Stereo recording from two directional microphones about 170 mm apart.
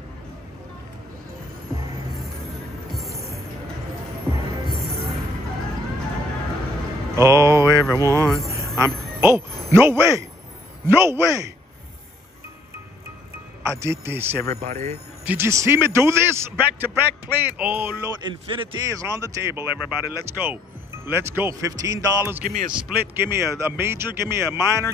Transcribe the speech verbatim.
Oh, everyone. I'm... Oh, no way. No way. I did this, everybody. Did you see me do this? Back-to-back plate. Oh, Lord. Infinity is on the table, everybody. Let's go. Let's go. fifteen dollars. Give me a split. Give me a, a major. Give me a minor.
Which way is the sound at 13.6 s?
15° right (ahead or behind).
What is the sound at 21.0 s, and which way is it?
A man's voice, 15° right (ahead or behind).